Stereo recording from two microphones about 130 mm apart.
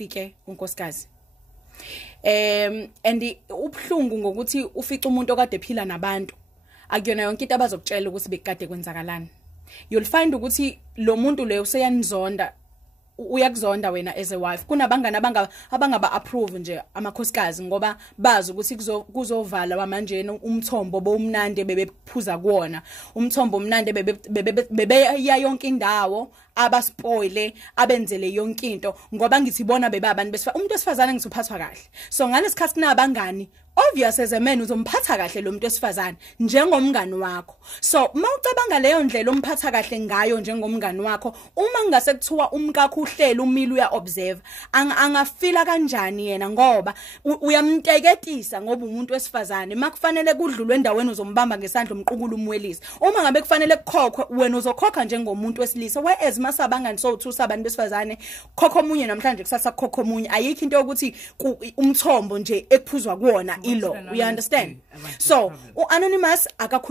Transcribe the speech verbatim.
afike unkosikazi. Um and ubhlungu ngokuthi ufica umuntu okade ephila nabantu akuyona yonke into abazokutshela ukuthi bekade kwenzakalana. You'll find ukuthi lo muntu leyo useyanizonda uyakuzonda wena as a wife. Kunabangana abanga abangaba approve nje amakhosikazi ngoba bazi ukuthi kuzovala manje umthombo bomnande bebephuza kuona. Umthombo omnande bebeya yonke indawo abaspoile abenzele yonke into ngoba ngithibona bebabani besifa umuntu esifazana ngizophathwa kahle. So ngalesikhathi kunabangani obvious as a man uzomphatha kahle lo muntu esifazana njengomngani wakho. So mawucabanga leyo ndlela umphatha kahle ngayo njengomngani wakho, uma ngase kuthiwa umkakho uhlela umili uya observe angafila kanjani yena ngoba uyamteketisa ngoba umuntu wesifazane. Makufanele kudlulwe endaweni uzombamba ngesandla umqukula umwelisa. Uma ngabe kufanele kukhokhwe wena uzokhokha njengomuntu wesilisa. Whereas masabangani so two sabani besifazane khokho omunye namhlanje kusasa khokho omunye ayikho into ukuthi umthombo nje ekuphuzwa kuona ilo. You understand? So u Anonymous akakhuluma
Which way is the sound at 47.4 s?
30° left (ahead or behind).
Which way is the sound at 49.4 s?
25° left (ahead or behind).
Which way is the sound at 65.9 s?
25° left (ahead or behind).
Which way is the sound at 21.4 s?
25° left (ahead or behind).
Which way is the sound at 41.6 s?
25° left (ahead or behind).